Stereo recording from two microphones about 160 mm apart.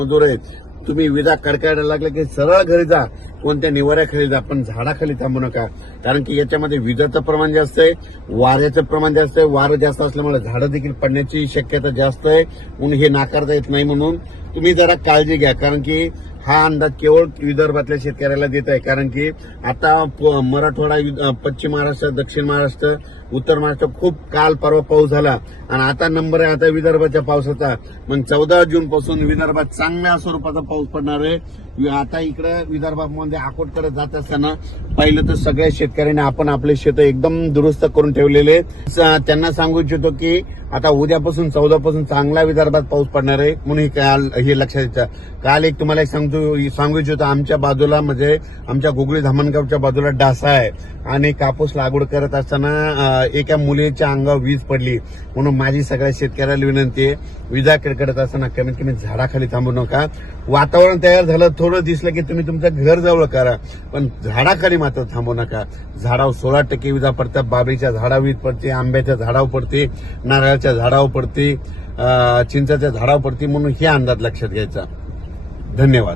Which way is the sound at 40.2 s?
15° left (ahead or behind).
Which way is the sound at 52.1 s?
20° left (ahead or behind).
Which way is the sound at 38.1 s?
Centre (ahead or behind).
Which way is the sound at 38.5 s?
20° left (ahead or behind).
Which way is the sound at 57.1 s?
20° left (ahead or behind).